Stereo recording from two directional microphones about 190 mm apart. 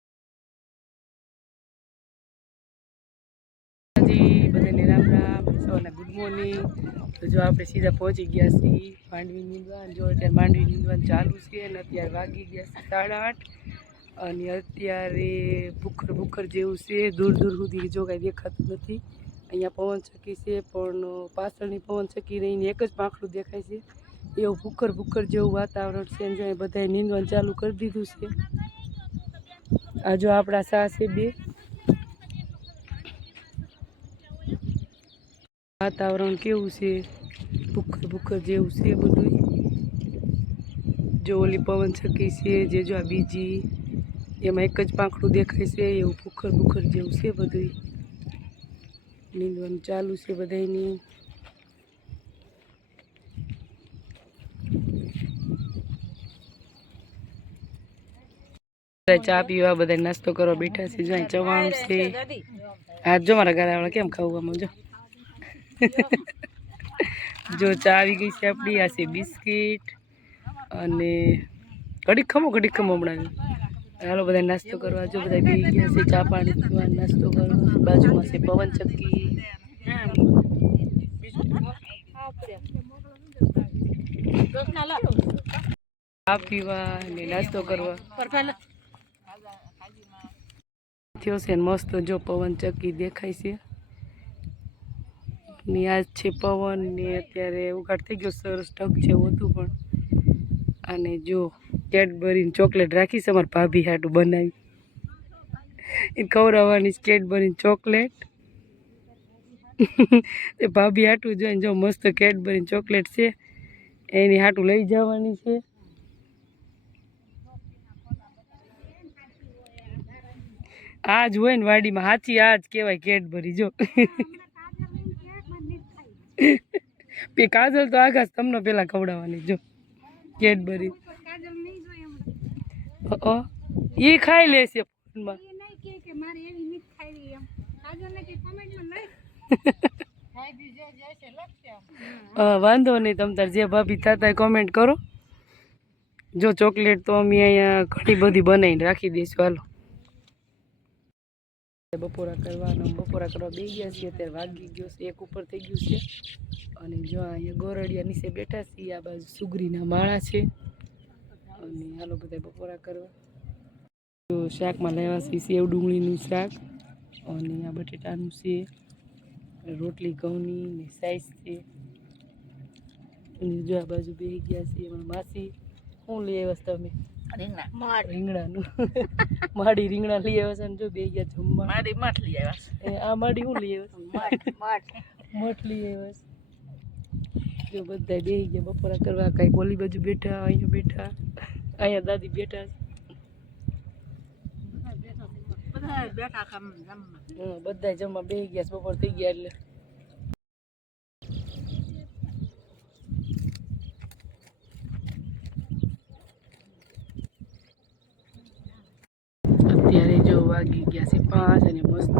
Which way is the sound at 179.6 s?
10° left (ahead or behind).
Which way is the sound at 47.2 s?
Centre (ahead or behind).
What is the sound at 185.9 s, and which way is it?
Speech, 25° left (ahead or behind).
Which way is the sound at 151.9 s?
Centre (ahead or behind).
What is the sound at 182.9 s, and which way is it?
Speech, 25° left (ahead or behind).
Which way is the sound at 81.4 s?
30° right (ahead or behind).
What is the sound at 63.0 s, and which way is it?
Speech, centre (ahead or behind).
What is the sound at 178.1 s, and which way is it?
Speech, 15° left (ahead or behind).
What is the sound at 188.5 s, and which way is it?
Speech, 25° right (ahead or behind).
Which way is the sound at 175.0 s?
5° left (ahead or behind).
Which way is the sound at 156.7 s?
10° right (ahead or behind).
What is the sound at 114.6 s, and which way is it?
Speech, 25° left (ahead or behind).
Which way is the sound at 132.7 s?
10° left (ahead or behind).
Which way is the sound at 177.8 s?
35° left (ahead or behind).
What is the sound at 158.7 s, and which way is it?
Speech, 20° right (ahead or behind).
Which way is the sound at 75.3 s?
60° right (ahead or behind).